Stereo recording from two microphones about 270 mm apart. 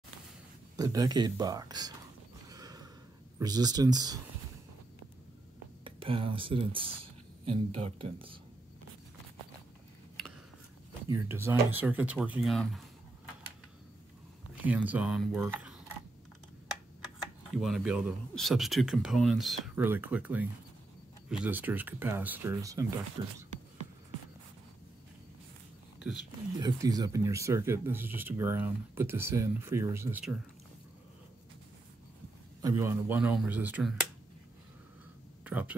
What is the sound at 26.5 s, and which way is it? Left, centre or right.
Speech, centre.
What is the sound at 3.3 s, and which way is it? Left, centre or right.
Speech, centre.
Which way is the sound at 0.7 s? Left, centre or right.
Centre.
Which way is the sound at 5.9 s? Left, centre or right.
Centre.